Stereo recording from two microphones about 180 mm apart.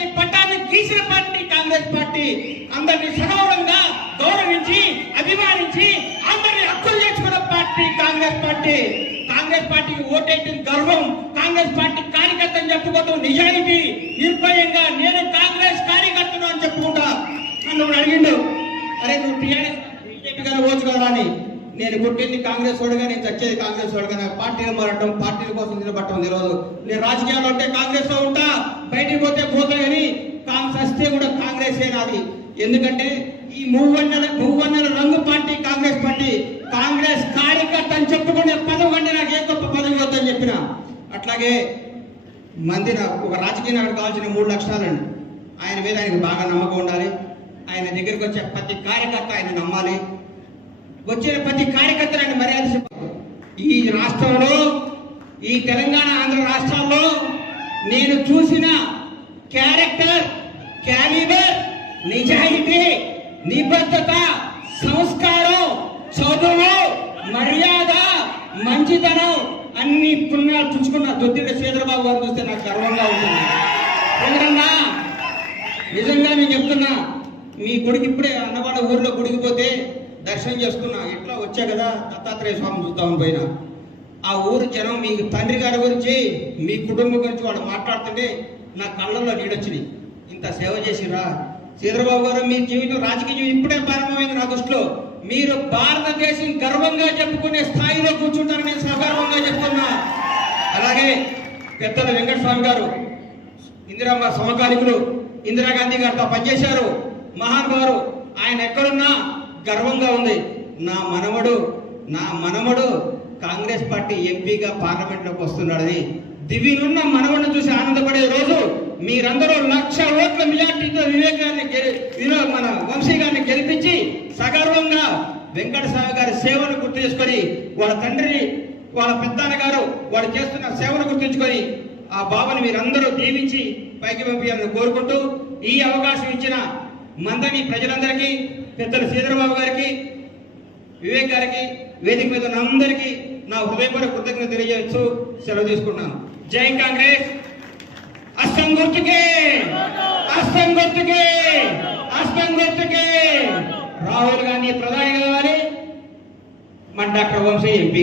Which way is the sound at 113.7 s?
70° right (ahead or behind).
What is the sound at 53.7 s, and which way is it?
A woman's voice, 65° right (ahead or behind).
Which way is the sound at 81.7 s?
65° right (ahead or behind).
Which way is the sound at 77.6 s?
65° right (ahead or behind).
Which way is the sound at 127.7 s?
65° right (ahead or behind).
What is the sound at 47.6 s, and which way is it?
A woman's voice, 65° right (ahead or behind).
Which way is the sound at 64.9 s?
65° right (ahead or behind).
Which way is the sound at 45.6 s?
65° right (ahead or behind).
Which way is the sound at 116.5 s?
70° right (ahead or behind).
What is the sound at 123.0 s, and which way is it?
A man's voice, 70° right (ahead or behind).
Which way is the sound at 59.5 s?
65° right (ahead or behind).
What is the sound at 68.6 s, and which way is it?
A man's voice, 65° right (ahead or behind).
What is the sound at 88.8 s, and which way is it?
A man's voice, 70° right (ahead or behind).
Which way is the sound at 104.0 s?
65° right (ahead or behind).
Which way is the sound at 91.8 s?
65° right (ahead or behind).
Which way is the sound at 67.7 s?
65° right (ahead or behind).